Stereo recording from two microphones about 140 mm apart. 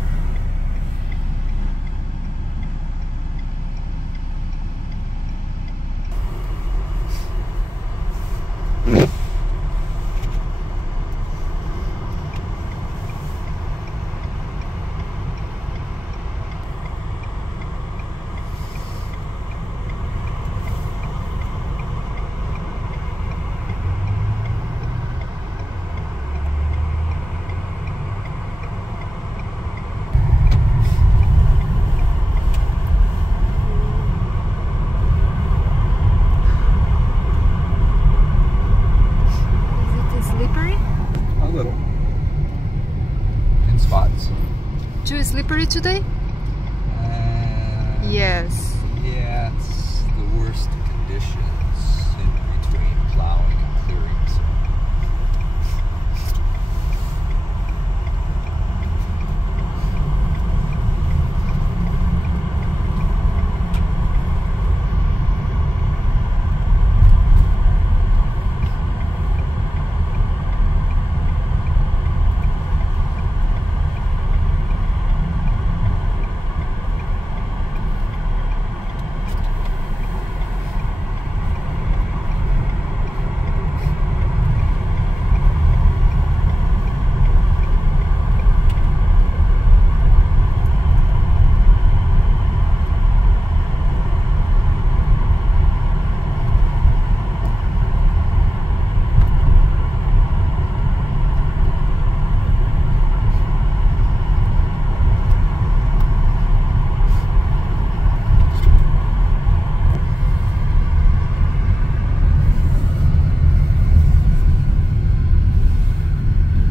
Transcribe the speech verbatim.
Too slippery today? Uh, yes. Yeah, it's the worst conditions in between plowing and clearing. So.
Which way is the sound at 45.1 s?
20° left (ahead or behind).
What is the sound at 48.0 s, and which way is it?
Music, 15° left (ahead or behind).